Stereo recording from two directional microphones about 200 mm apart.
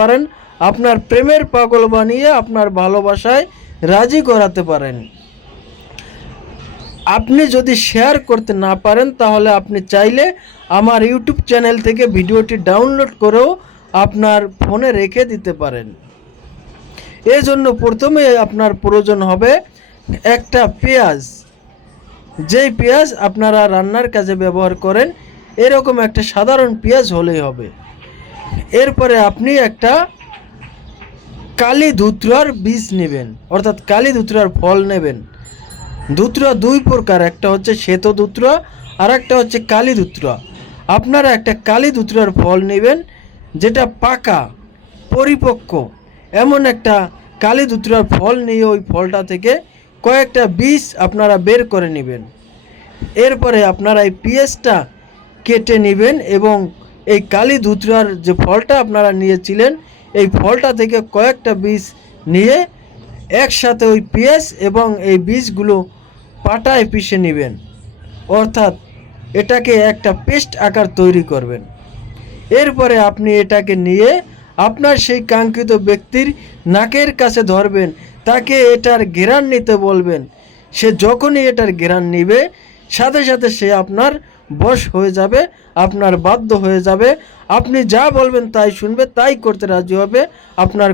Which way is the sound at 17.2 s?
35° left (ahead or behind).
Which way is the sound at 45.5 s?
35° left (ahead or behind).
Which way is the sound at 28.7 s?
35° left (ahead or behind).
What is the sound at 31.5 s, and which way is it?
Speech, 35° left (ahead or behind).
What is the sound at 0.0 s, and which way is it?
Speech, 35° left (ahead or behind).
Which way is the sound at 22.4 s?
35° left (ahead or behind).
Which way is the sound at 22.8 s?
35° left (ahead or behind).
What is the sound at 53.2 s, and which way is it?
Speech, 35° left (ahead or behind).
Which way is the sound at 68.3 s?
35° left (ahead or behind).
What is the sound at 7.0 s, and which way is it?
Speech, 35° left (ahead or behind).